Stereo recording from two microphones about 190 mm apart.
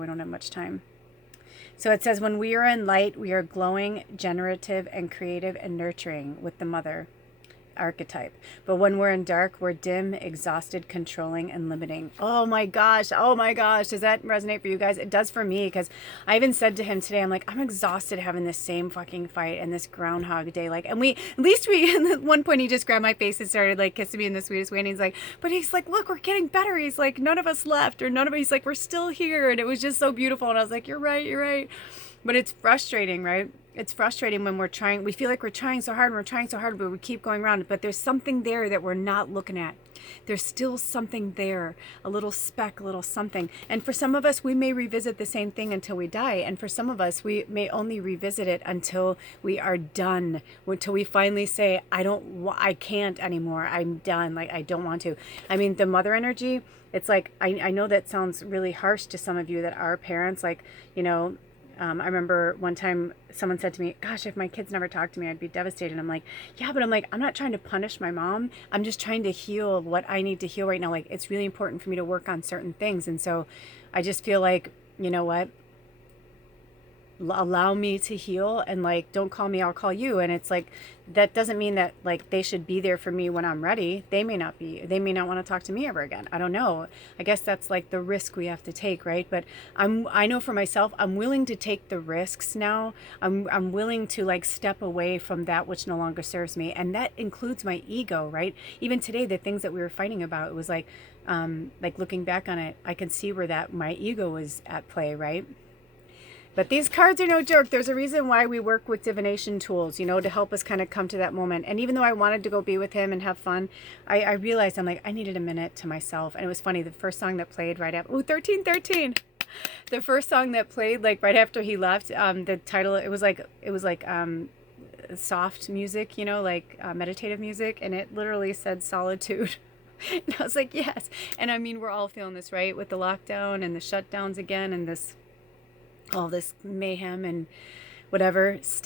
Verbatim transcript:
We don't have much time. So it says, when we are in light, we are glowing, generative, and creative and nurturing with the mother archetype. But when we're in dark, we're dim, exhausted, controlling, and limiting. Oh my gosh. Oh my gosh. Does that resonate for you guys? It does for me, because I even said to him today, I'm like, I'm exhausted having this same fucking fight and this Groundhog Day. Like, and we, at least we, at one point he just grabbed my face and started like kissing me in the sweetest way. And he's like, but he's like, look, we're getting better. He's like, none of us left, or none of us, he's like, we're still here. And it was just so beautiful. And I was like, you're right, you're right. But it's frustrating, right? It's frustrating when we're trying, we feel like we're trying so hard and we're trying so hard, but we keep going around. But there's something there that we're not looking at. There's still something there, a little speck, a little something. And for some of us, we may revisit the same thing until we die. And for some of us, we may only revisit it until we are done, until we finally say, I don't, I can't anymore. I'm done. Like, I don't want to. I mean, the mother energy, it's like, I, I know that sounds really harsh to some of you that are parents. Like, you know, Um, I remember one time someone said to me, gosh, if my kids never talked to me, I'd be devastated. I'm like, yeah, but I'm like, I'm not trying to punish my mom. I'm just trying to heal what I need to heal right now. Like, it's really important for me to work on certain things. And so I just feel like, you know what? Allow me to heal, and like, don't call me, I'll call you. And it's like, that doesn't mean that like they should be there for me when I'm ready. They may not be, they may not want to talk to me ever again. I don't know. I guess that's like the risk we have to take, right? But I'm, I know for myself, I'm willing to take the risks now. I'm, I'm willing to like step away from that which no longer serves me. And that includes my ego, right? Even today, the things that we were fighting about, it was like, um, like looking back on it, I can see where that my ego was at play, right? But these cards are no joke. There's a reason why we work with divination tools, you know, to help us kind of come to that moment. And even though I wanted to go be with him and have fun, I, I realized I'm like, I needed a minute to myself. And it was funny. The first song that played right after, oh, thirteen thirteen. The first song that played like right after he left, um, the title, it was like, it was like um, soft music, you know, like uh, meditative music. And it literally said solitude. And I was like, yes. And I mean, we're all feeling this, right? With the lockdown and the shutdowns again and this, all this mayhem and whatever.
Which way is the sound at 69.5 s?
30° left (ahead or behind).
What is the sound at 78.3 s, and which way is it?
Speech, 35° left (ahead or behind).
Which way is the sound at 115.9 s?
35° left (ahead or behind).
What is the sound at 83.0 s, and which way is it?
Speech, 35° left (ahead or behind).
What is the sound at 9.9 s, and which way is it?
Speech, 45° left (ahead or behind).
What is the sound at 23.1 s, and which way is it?
A woman's voice, 30° left (ahead or behind).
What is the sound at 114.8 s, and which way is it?
Speech, 40° left (ahead or behind).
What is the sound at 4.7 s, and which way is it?
Speech, 45° left (ahead or behind).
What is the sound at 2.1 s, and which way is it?
Speech, 35° left (ahead or behind).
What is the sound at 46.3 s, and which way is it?
Speech, 30° left (ahead or behind).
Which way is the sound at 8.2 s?
30° left (ahead or behind).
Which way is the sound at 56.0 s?
45° left (ahead or behind).